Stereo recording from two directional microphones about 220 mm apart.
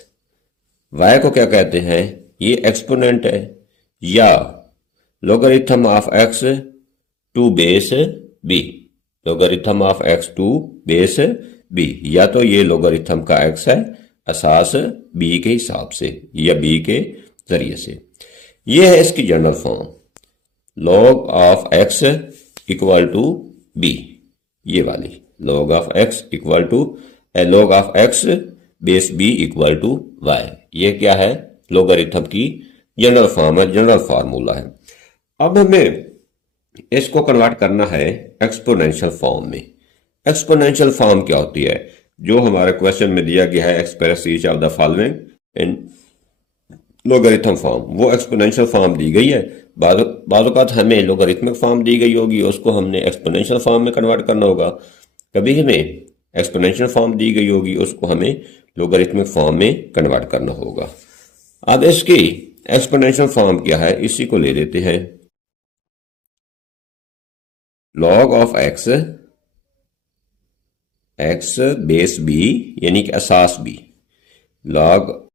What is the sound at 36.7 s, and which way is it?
Speech, 40° left (ahead or behind).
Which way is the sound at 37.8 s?
40° left (ahead or behind).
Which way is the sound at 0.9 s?
35° left (ahead or behind).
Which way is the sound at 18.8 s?
35° left (ahead or behind).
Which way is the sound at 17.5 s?
35° left (ahead or behind).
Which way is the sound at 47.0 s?
35° left (ahead or behind).